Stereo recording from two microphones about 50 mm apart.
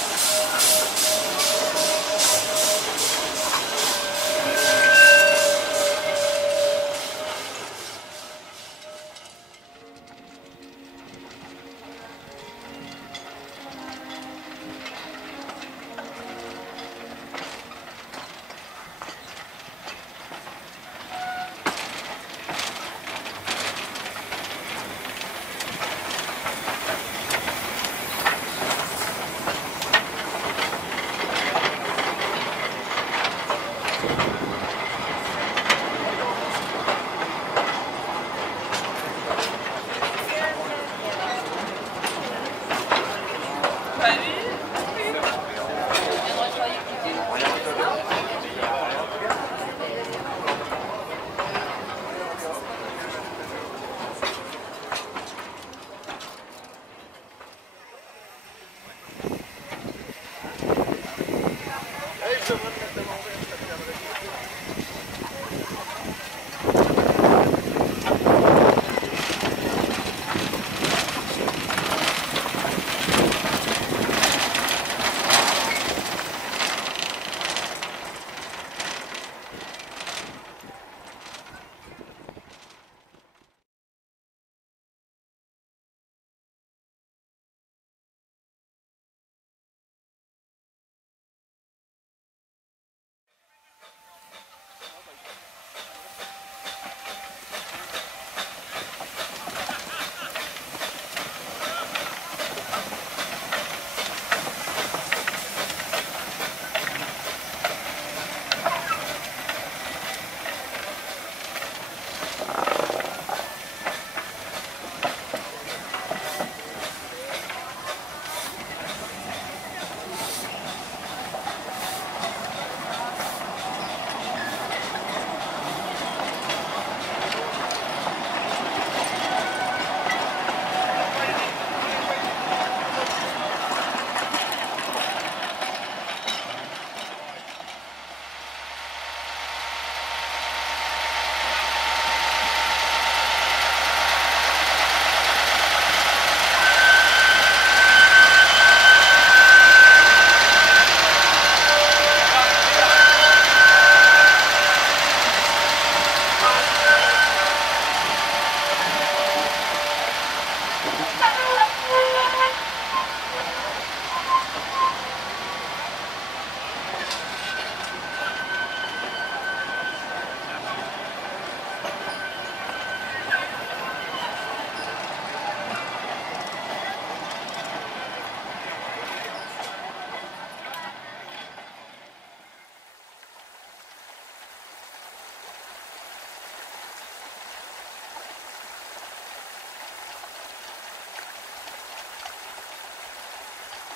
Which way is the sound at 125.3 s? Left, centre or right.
Left.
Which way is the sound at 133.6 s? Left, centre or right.
Left.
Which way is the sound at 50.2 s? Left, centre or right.
Left.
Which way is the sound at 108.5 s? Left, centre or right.
Centre.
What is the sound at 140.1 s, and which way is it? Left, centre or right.
Ratchet, centre.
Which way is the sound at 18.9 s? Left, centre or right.
Centre.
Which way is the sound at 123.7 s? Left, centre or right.
Left.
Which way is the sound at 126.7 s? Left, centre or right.
Centre.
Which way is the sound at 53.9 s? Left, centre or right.
Left.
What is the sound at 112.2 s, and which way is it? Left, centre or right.
Wild animals, centre.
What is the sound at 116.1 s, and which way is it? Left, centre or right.
Vehicle, centre.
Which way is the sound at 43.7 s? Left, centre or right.
Centre.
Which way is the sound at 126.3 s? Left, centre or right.
Left.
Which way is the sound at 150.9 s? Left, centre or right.
Centre.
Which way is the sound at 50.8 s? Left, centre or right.
Centre.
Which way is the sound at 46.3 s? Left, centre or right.
Left.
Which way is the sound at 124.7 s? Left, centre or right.
Left.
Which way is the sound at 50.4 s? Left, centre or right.
Centre.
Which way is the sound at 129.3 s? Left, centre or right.
Centre.